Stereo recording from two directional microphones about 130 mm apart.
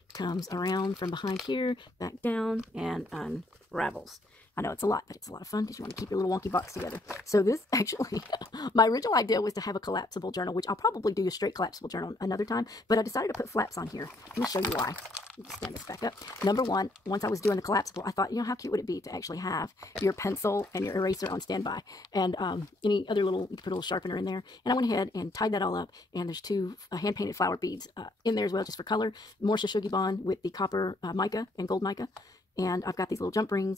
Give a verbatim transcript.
comes around from behind here, back down, and unravels. I know it's a lot, but it's a lot of fun because you want to keep your little wonky box together. So this actually, my original idea was to have a collapsible journal, which I'll probably do a straight collapsible journal another time, but I decided to put flaps on here. Let me show you why. Stand this back up. Number one, once I was doing the collapsible, I thought, you know, how cute would it be to actually have your pencil and your eraser on standby, and um, any other little, you can put a little sharpener in there. And I went ahead and tied that all up, and there's two uh, hand-painted flower beads uh, in there as well, just for color. More Shoshugi Bond with the copper uh, mica and gold mica. And I've got these little jump rings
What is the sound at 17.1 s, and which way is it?
Speech, 25° left (ahead or behind).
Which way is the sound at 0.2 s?
30° left (ahead or behind).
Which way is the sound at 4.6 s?
20° left (ahead or behind).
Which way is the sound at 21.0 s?
30° left (ahead or behind).